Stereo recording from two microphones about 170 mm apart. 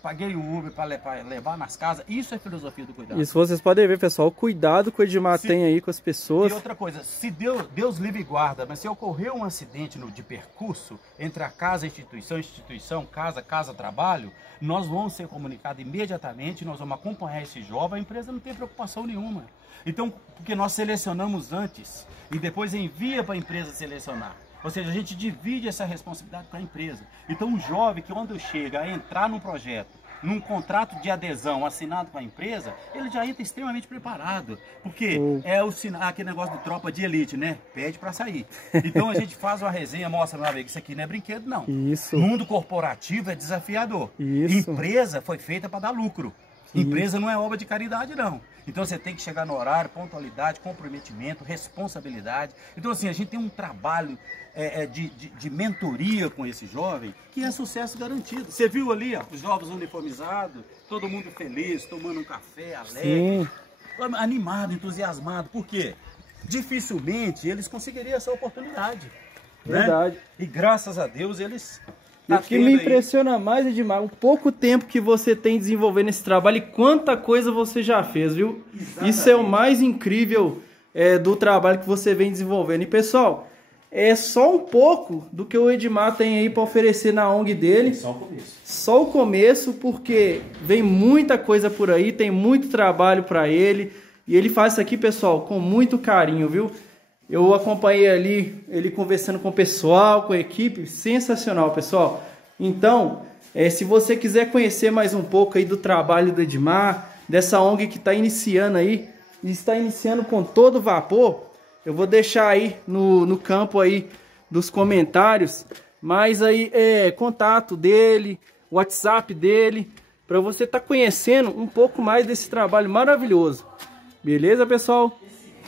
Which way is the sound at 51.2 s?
5° right (ahead or behind).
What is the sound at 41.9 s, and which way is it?
Speech, 10° right (ahead or behind).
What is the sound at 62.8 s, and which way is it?
Speech, 10° right (ahead or behind).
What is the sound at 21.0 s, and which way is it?
Speech, 10° right (ahead or behind).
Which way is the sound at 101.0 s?
Centre (ahead or behind).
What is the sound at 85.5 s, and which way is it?
Speech, 5° right (ahead or behind).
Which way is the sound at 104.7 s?
Centre (ahead or behind).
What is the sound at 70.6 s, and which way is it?
A man's voice, 5° left (ahead or behind).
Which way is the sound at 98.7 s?
20° right (ahead or behind).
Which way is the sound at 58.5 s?
Centre (ahead or behind).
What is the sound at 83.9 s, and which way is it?
Speech, 5° left (ahead or behind).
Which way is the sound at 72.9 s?
10° right (ahead or behind).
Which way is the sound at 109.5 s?
15° right (ahead or behind).